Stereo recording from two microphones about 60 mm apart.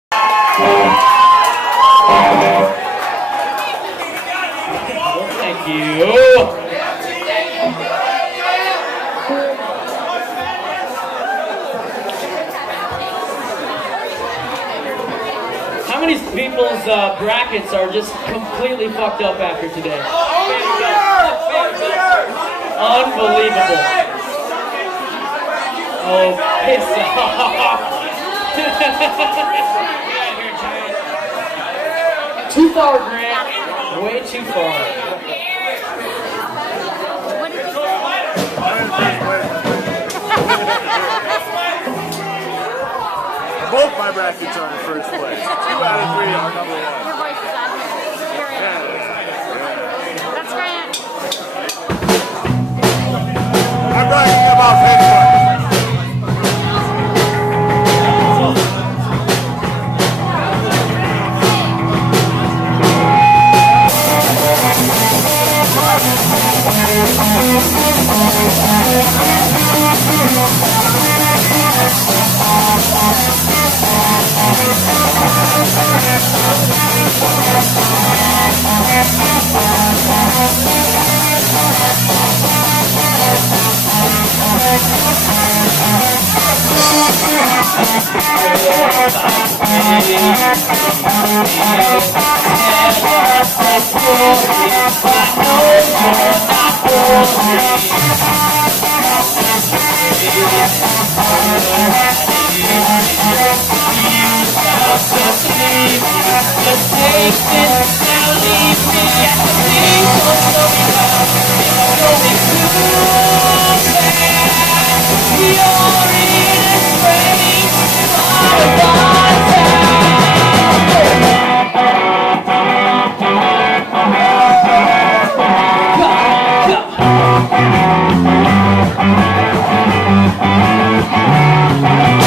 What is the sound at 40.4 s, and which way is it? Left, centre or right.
Snicker, left.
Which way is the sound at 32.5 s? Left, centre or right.
Centre.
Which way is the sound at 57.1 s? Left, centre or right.
Centre.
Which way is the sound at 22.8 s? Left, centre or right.
Centre.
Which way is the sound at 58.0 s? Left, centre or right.
Centre.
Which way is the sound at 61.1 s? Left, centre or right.
Centre.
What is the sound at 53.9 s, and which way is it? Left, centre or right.
Music, left.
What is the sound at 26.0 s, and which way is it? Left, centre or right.
A man's voice, centre.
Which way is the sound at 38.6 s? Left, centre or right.
Left.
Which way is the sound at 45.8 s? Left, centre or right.
Left.